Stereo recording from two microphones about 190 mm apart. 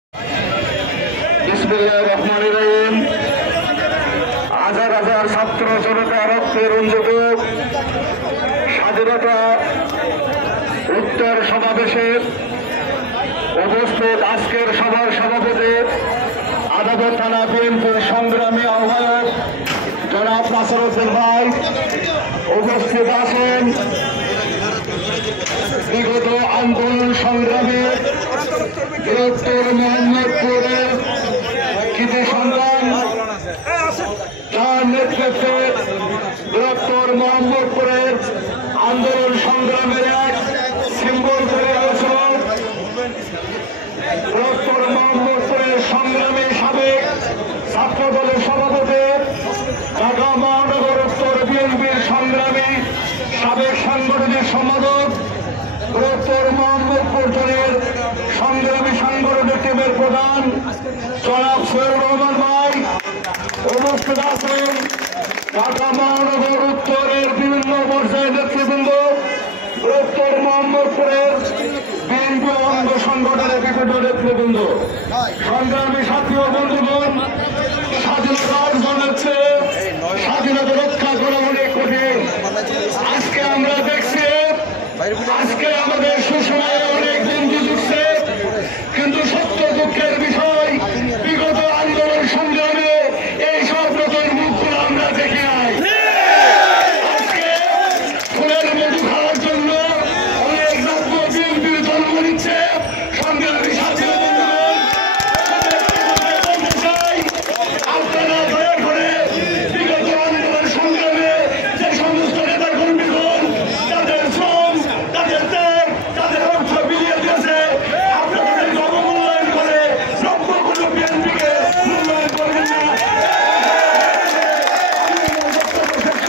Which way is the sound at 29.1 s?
55° right (ahead or behind).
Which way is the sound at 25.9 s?
55° right (ahead or behind).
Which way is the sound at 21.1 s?
40° right (ahead or behind).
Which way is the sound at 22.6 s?
45° right (ahead or behind).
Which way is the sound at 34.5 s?
45° right (ahead or behind).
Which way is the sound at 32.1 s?
55° right (ahead or behind).